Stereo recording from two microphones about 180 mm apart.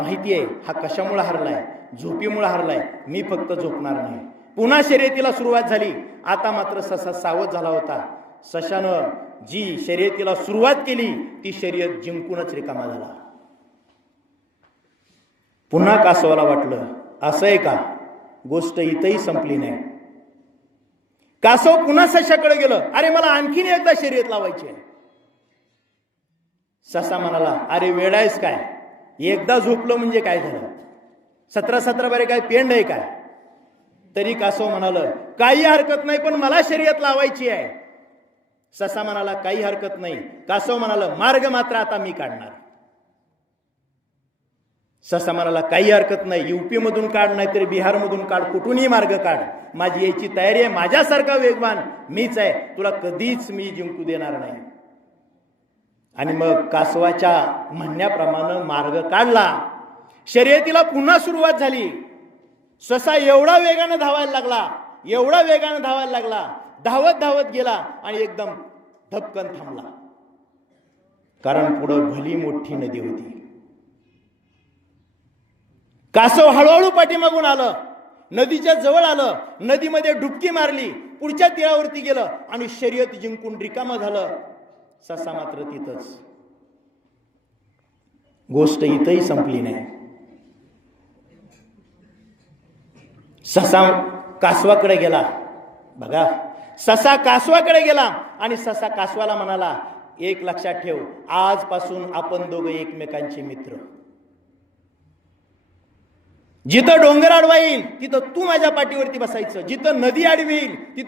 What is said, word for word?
माहिती आहे हा कशामुळे हरलाय, झोपीमुळे हरलाय, मी फक्त झोपणार नाही. पुन्हा शर्यतीला सुरुवात झाली. आता मात्र ससा सावध झाला होता. सशानं जी शर्यतीला सुरुवात केली ती शर्यत जिंकूनच रिकामा झाला. पुन्हा कासवाला वाटलं असं आहे का, गोष्ट इथंही संपली नाही. कासव पुन्हा सशाकडे गेलं, अरे मला आणखीन एकदा शर्यत लावायची आहे. ससा म्हणाला, अरे वेडायस काय, एकदा झोपलं म्हणजे काय झालं, सतरा सतरा बारे काय पेंड आहे काय. तरी कासव म्हणालं, काही हरकत नाही, पण मला शर्यत लावायची आहे. ससा म्हणाला, काही हरकत नाही. कासव म्हणाला, मार्ग मात्र आता मी काढणार. ससा म्हणाला, काही हरकत नाही, युपी मधून काढ नाही तर बिहार मधून काढ, कुठूनही मार्ग काढ, माझी याची तयारी आहे, माझ्यासारखा वेगवान मीच आहे, तुला कधीच मी जिंकू देणार नाही. आणि मग कासवाच्या म्हणण्याप्रमाणे मार्ग काढला. शर्यतीला पुन्हा सुरुवात झाली. ससा एवढा वेगानं धावायला लागला, एवढा वेगानं धावायला लागला, धावत धावत गेला आणि एकदम धपकन थांबला. कारण पुढं भली मोठी नदी होती. कासव हळूहळू पाठीमागून आलं, नदीच्या जवळ आलं, नदीमध्ये डुबकी मारली, पुढच्या तीरावरती गेलं आणि शर्यत जिंकून रिकामा झालं. ससा मात्र तिथंच. गोष्ट इथंही संपली नाही. ससा कासवाकडे गेला. बघा, ससा कासवाकडे गेला आणि ससा कासवाला म्हणाला, एक लक्षात ठेव, आजपासून आपण दोघे एकमेकांचे मित्र. जिथं डोंगर आडवा येईल तिथं तू माझ्या पाठीवरती बसायचं, जिथं नदी आडवी येईल तिथं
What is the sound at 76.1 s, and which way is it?
A man's voice, 10° right (ahead or behind).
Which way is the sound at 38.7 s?
10° right (ahead or behind).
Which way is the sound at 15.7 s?
10° right (ahead or behind).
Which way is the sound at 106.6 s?
10° right (ahead or behind).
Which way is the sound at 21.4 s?
10° right (ahead or behind).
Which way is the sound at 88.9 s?
10° right (ahead or behind).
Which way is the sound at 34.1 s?
10° right (ahead or behind).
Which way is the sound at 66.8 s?
10° right (ahead or behind).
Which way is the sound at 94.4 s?
10° right (ahead or behind).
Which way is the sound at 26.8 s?
10° right (ahead or behind).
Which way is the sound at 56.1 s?
10° right (ahead or behind).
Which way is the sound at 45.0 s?
5° right (ahead or behind).